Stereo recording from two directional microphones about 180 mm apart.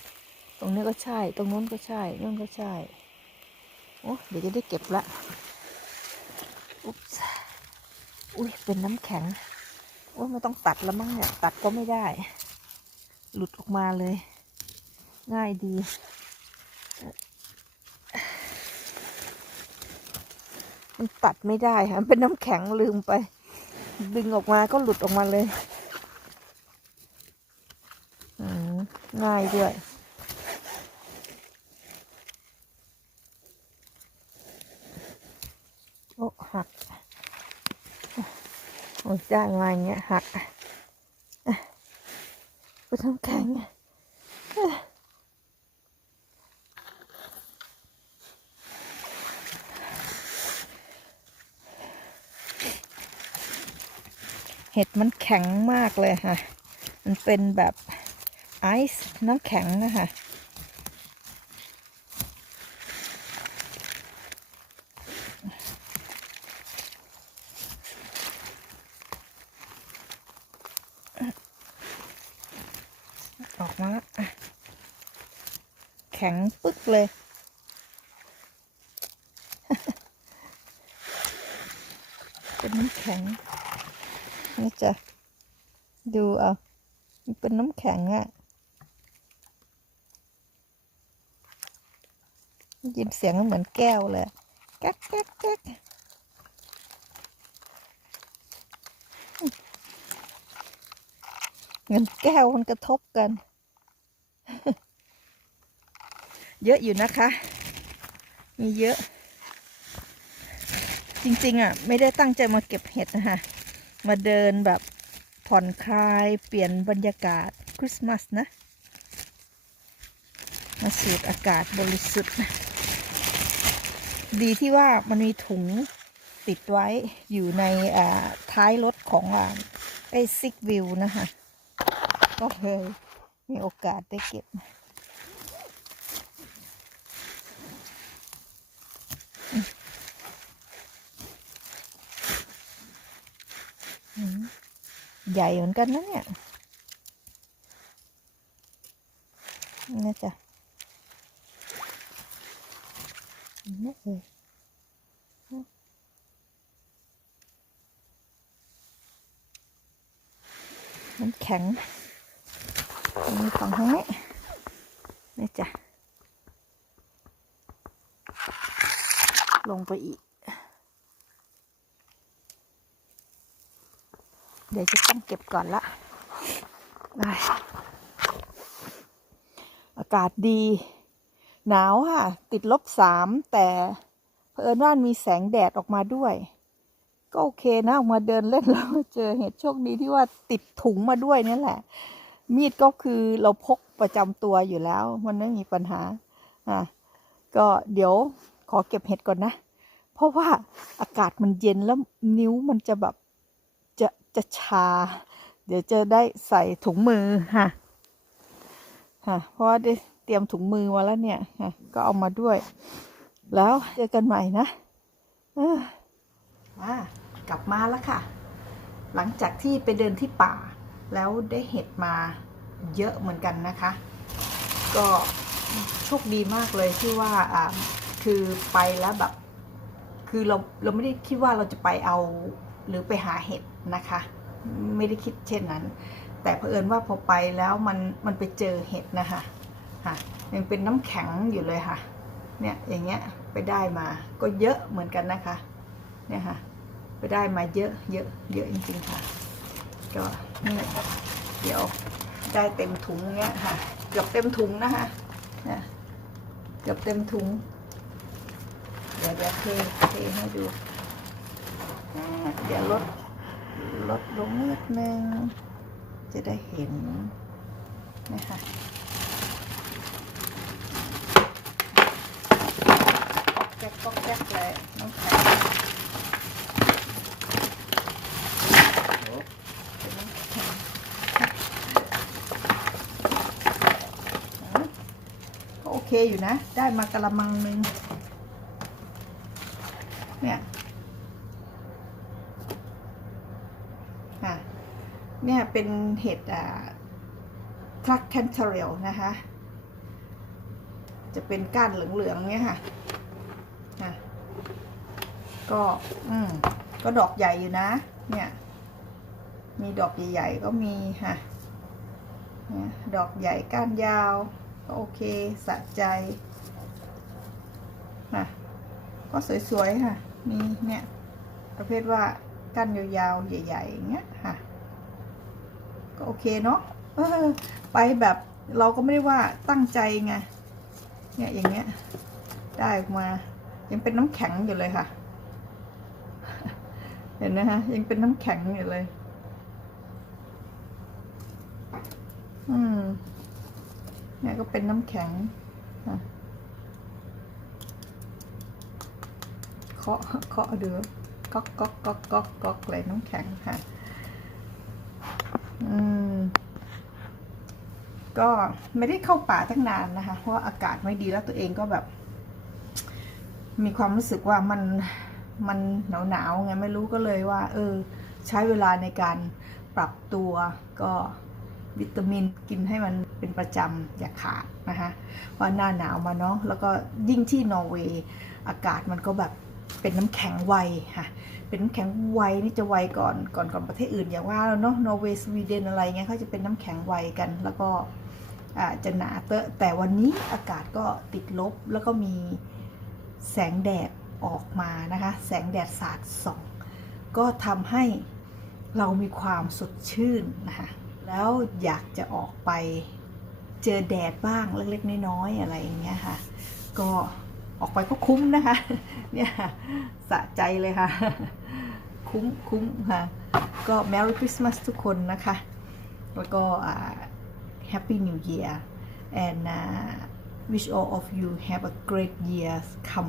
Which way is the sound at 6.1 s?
40° right (ahead or behind).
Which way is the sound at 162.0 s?
85° right.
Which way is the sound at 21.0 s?
25° right (ahead or behind).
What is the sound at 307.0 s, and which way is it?
Speech, 20° right (ahead or behind).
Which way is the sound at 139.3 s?
70° right (ahead or behind).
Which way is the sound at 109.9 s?
85° right.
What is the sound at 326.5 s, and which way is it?
Speech, 25° right (ahead or behind).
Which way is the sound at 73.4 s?
45° right (ahead or behind).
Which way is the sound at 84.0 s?
45° right (ahead or behind).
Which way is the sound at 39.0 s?
25° right (ahead or behind).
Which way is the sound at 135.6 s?
25° right (ahead or behind).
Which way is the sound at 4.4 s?
20° right (ahead or behind).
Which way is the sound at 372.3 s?
15° right (ahead or behind).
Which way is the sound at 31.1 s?
50° right (ahead or behind).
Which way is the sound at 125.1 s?
50° right (ahead or behind).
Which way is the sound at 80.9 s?
90° right.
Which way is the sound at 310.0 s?
25° right (ahead or behind).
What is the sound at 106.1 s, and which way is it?
Crumpling, 55° right (ahead or behind).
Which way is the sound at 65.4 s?
40° right (ahead or behind).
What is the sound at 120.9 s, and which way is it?
Speech, 45° right (ahead or behind).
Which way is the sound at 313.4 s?
20° right (ahead or behind).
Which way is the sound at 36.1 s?
25° right (ahead or behind).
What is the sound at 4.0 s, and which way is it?
Speech, 35° right (ahead or behind).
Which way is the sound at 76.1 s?
50° right (ahead or behind).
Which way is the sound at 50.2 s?
90° right.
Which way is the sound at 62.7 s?
90° right.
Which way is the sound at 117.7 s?
65° right (ahead or behind).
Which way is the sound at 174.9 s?
15° right (ahead or behind).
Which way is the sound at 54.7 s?
45° right (ahead or behind).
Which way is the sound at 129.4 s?
90° right.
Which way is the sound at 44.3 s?
50° right (ahead or behind).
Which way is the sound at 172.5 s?
70° right (ahead or behind).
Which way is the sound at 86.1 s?
40° right (ahead or behind).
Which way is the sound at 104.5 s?
45° right (ahead or behind).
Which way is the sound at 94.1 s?
45° right (ahead or behind).